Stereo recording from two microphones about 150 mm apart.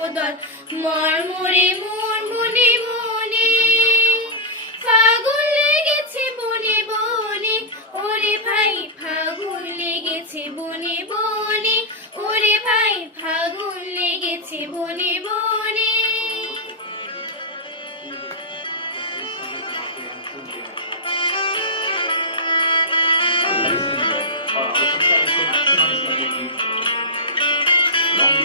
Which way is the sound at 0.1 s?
10° right (ahead or behind).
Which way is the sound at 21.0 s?
35° left (ahead or behind).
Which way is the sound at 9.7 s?
10° right (ahead or behind).